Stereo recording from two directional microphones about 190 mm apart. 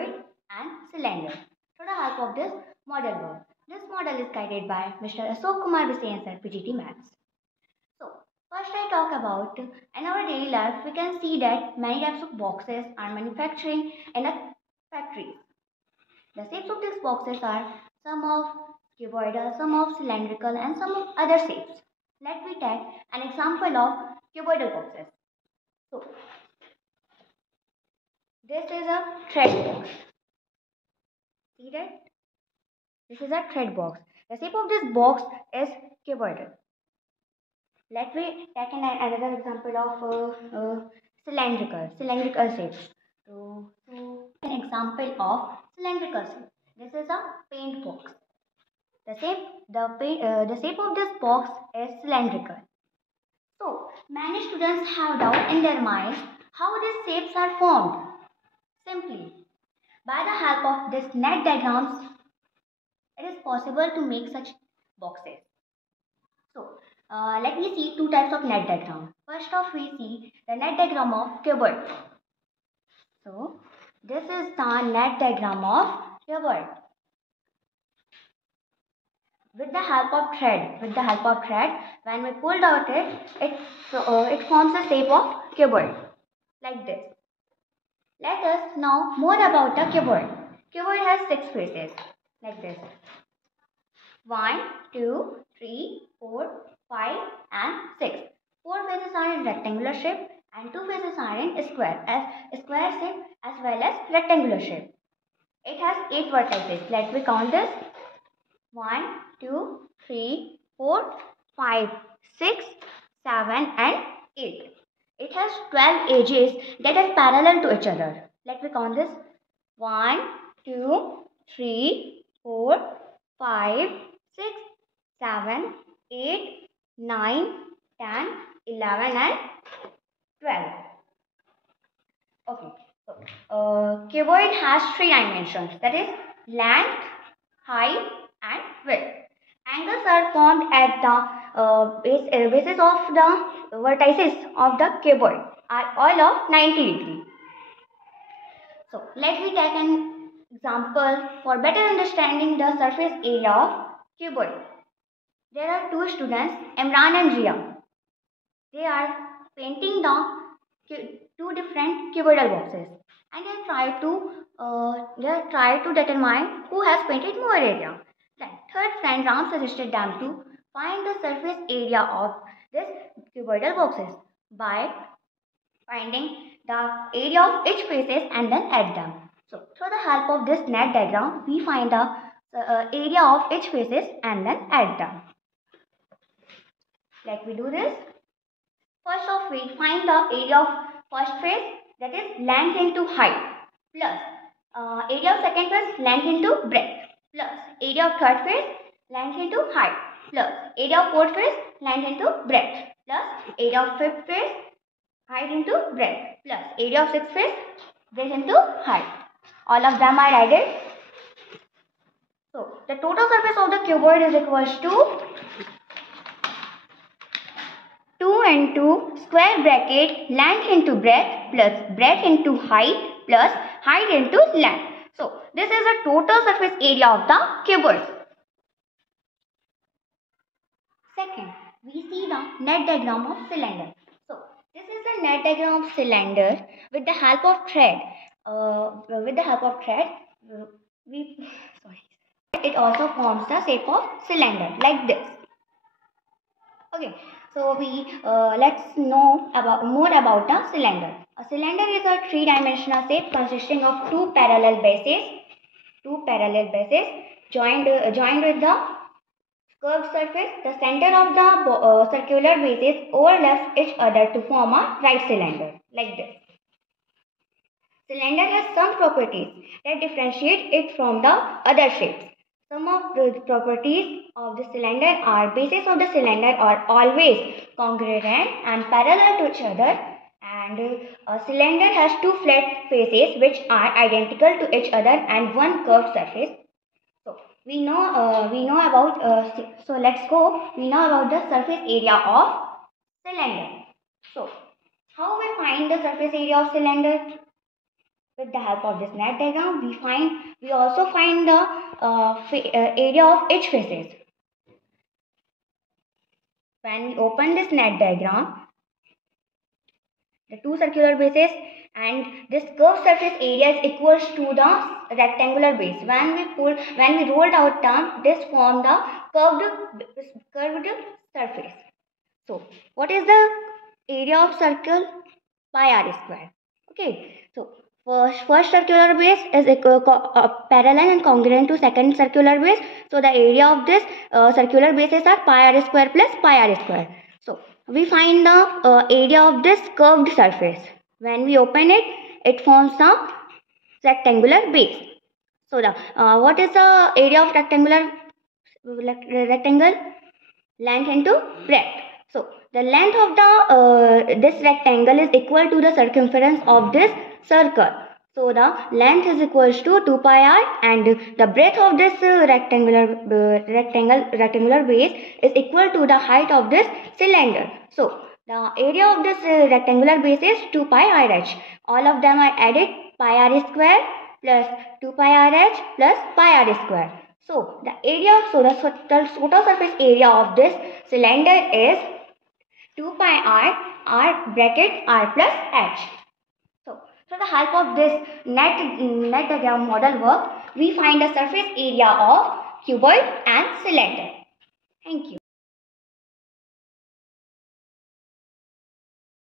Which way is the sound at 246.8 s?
35° right (ahead or behind).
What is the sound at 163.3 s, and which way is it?
A woman's voice, 20° right (ahead or behind).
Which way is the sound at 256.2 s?
45° right (ahead or behind).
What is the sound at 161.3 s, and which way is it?
A woman's voice, 15° right (ahead or behind).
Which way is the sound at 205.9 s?
20° right (ahead or behind).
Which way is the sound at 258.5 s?
45° right (ahead or behind).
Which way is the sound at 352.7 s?
65° right (ahead or behind).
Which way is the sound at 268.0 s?
40° right (ahead or behind).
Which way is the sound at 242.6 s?
40° right (ahead or behind).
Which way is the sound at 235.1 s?
40° right (ahead or behind).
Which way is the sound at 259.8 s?
40° right (ahead or behind).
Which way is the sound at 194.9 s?
15° right (ahead or behind).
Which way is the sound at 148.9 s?
20° right (ahead or behind).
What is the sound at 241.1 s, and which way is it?
A woman's voice, 40° right (ahead or behind).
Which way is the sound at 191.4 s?
15° right (ahead or behind).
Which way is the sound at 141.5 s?
15° right (ahead or behind).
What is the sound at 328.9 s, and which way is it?
A woman's voice, 70° right (ahead or behind).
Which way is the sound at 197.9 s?
15° right (ahead or behind).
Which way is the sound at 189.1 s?
15° right (ahead or behind).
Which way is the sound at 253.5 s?
55° right (ahead or behind).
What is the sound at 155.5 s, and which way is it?
A woman's voice, 10° right (ahead or behind).